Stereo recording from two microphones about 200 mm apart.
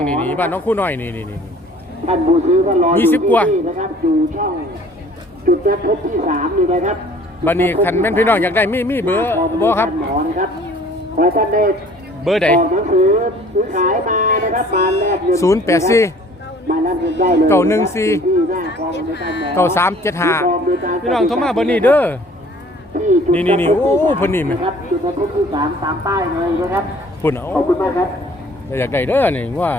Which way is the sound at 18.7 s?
60° left (ahead or behind).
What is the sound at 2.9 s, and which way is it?
A man's voice, 10° left (ahead or behind).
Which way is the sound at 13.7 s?
40° right (ahead or behind).